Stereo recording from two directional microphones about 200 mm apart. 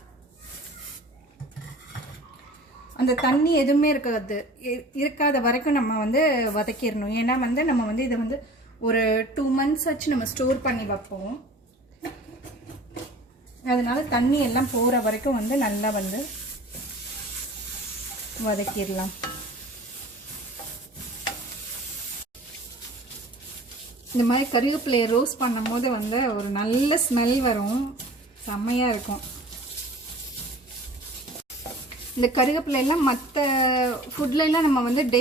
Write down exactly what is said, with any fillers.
அந்த தண்ணி எதுவுமே இருக்காது இருக்காத வரைக்கும் நம்ம வந்து வதக்கிடணும். ஏன்னா வந்து நம்ம வந்து இதை வந்து ஒரு டூ மந்த்ஸ் ஆச்சு நம்ம ஸ்டோர் பண்ணி வைப்போம். அதனால தண்ணி எல்லாம் போகிற வரைக்கும் வந்து நல்லா வந்து வதக்கிடலாம். இந்த மாதிரி கறிவேப்பிலையை ரோஸ்ட் பண்ணும் போது வந்து ஒரு நல்ல ஸ்மெல் வரும், செம்மையாக இருக்கும். இந்த கறிவேப்பிலையெல்லாம் மற்ற ஃபுட்லெல்லாம் நம்ம வந்து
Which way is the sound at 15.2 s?
45° left (ahead or behind).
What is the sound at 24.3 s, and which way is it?
Speech, 25° left (ahead or behind).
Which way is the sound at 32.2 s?
25° left (ahead or behind).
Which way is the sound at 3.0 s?
55° left (ahead or behind).